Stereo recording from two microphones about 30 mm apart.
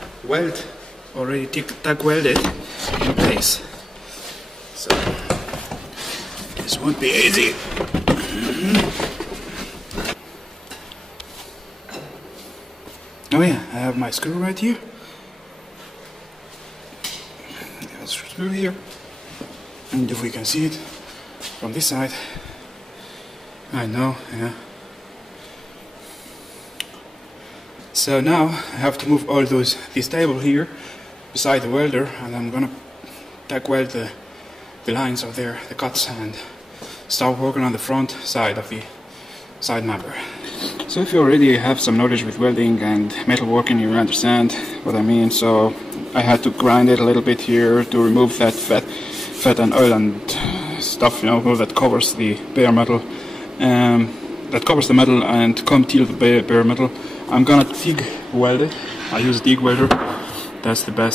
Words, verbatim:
weld already tack welded in place. So this won't be easy. Oh yeah, I have my screw right here. Let's screw here, and if we can see it from this side, I know, yeah. So now I have to move all those this table here beside the welder, and I'm gonna tack weld the the lines of there, the cuts, and start working on the front side of the side member. So if you already have some knowledge with welding and metalworking, you understand what I mean. So I had to grind it a little bit here to remove that fat, fat and oil and stuff, you know, that covers the bare metal, um, that covers the metal and come till the bare, bare metal. I'm gonna TIG weld it. I use a TIG welder. That's the best.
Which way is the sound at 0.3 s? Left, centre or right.
Centre.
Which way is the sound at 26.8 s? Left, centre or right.
Centre.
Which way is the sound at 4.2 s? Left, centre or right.
Centre.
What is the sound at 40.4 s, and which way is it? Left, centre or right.
Whispering, centre.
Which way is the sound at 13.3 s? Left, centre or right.
Centre.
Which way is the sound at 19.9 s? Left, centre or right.
Centre.